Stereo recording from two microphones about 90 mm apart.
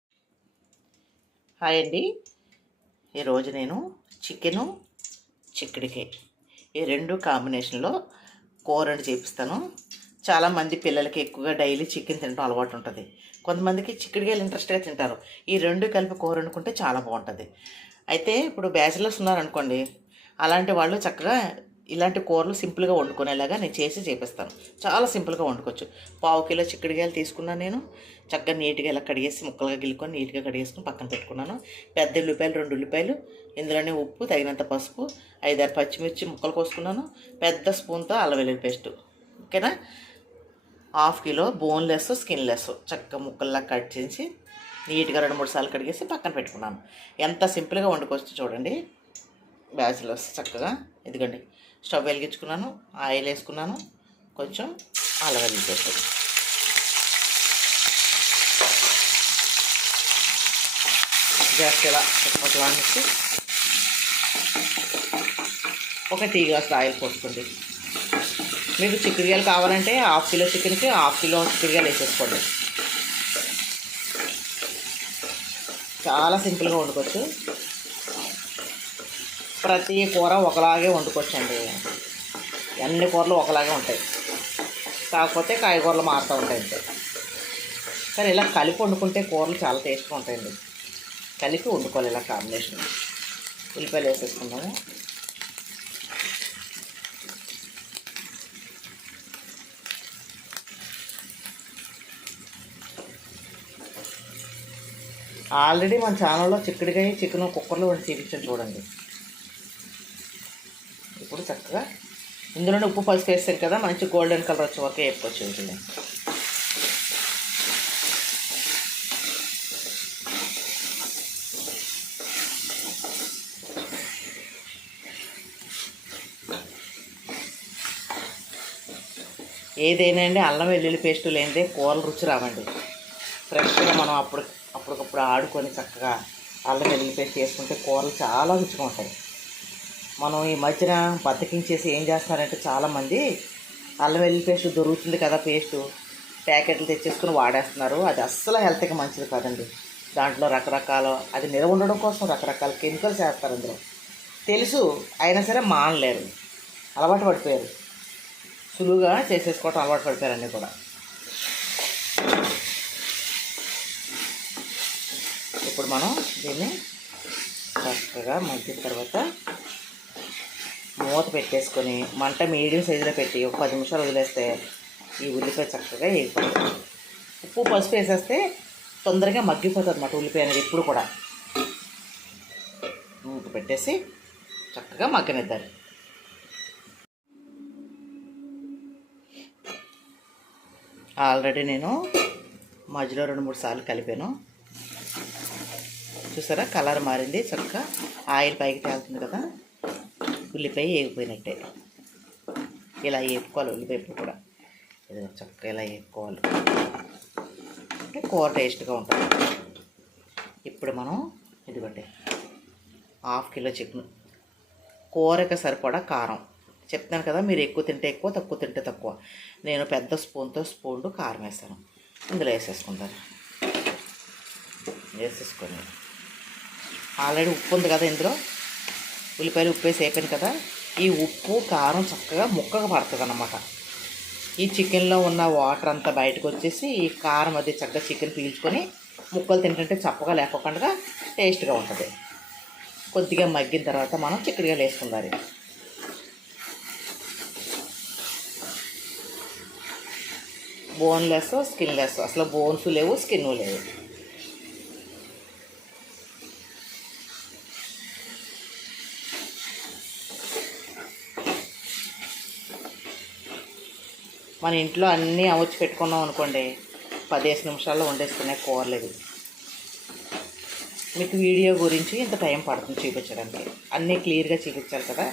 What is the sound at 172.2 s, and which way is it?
Speech, 25° left (ahead or behind).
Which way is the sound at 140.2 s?
25° left (ahead or behind).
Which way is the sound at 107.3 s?
5° left (ahead or behind).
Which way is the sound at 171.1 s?
20° left (ahead or behind).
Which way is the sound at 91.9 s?
5° left (ahead or behind).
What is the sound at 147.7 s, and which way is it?
Speech, centre (ahead or behind).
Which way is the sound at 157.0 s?
30° left (ahead or behind).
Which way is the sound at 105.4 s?
20° left (ahead or behind).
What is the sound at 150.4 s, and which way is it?
Speech, 5° left (ahead or behind).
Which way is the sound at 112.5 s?
10° left (ahead or behind).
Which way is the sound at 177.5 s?
5° right (ahead or behind).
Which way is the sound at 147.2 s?
10° left (ahead or behind).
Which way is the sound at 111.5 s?
15° left (ahead or behind).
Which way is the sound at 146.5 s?
25° left (ahead or behind).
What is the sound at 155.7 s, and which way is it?
Speech, 10° left (ahead or behind).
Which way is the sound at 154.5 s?
45° left (ahead or behind).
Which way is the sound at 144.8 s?
5° left (ahead or behind).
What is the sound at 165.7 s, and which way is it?
Speech, 15° left (ahead or behind).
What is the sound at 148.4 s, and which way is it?
Speech, 35° left (ahead or behind).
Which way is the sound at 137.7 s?
20° left (ahead or behind).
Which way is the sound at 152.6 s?
35° left (ahead or behind).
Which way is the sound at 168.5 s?
5° left (ahead or behind).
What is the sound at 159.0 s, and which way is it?
Speech, 15° left (ahead or behind).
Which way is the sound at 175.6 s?
30° left (ahead or behind).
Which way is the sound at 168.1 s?
15° left (ahead or behind).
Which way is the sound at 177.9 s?
15° left (ahead or behind).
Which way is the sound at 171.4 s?
5° left (ahead or behind).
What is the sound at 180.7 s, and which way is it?
Speech, 5° right (ahead or behind).